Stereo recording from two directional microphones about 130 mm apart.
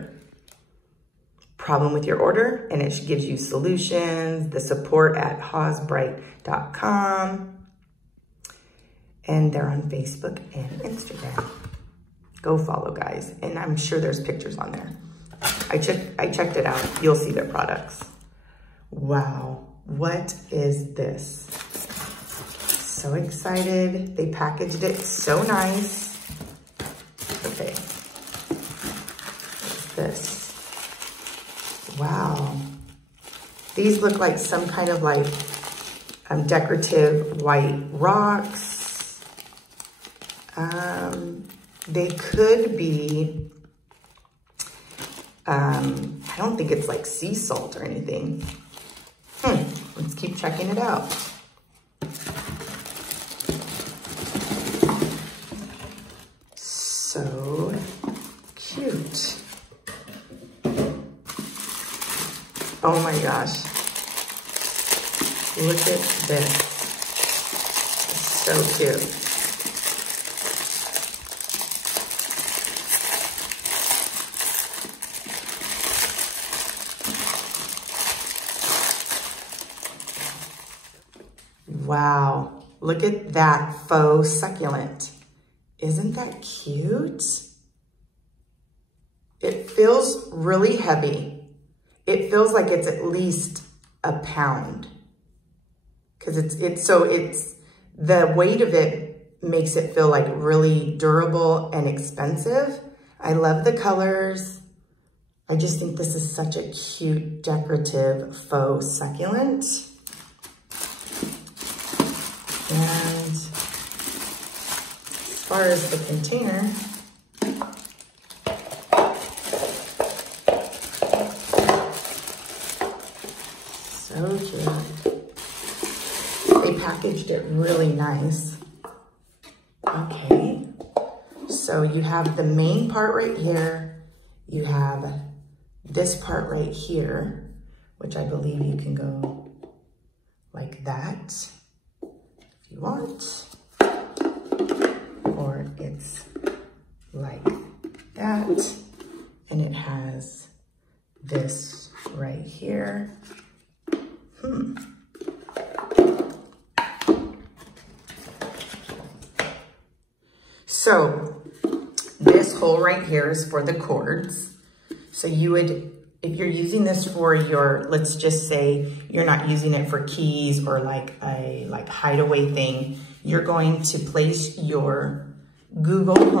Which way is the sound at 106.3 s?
40° right (ahead or behind).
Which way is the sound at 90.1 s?
30° right (ahead or behind).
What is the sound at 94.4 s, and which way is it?
Speech, 15° right (ahead or behind).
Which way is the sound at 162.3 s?
30° right (ahead or behind).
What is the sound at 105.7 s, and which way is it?
A woman's voice, 55° right (ahead or behind).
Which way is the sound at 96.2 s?
35° right (ahead or behind).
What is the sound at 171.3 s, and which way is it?
Speech, 70° right (ahead or behind).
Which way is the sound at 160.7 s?
35° right (ahead or behind).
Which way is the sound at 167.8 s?
55° right (ahead or behind).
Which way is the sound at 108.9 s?
60° right (ahead or behind).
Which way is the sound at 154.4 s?
30° right (ahead or behind).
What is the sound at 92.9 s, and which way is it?
A woman's voice, centre (ahead or behind).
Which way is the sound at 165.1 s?
35° right (ahead or behind).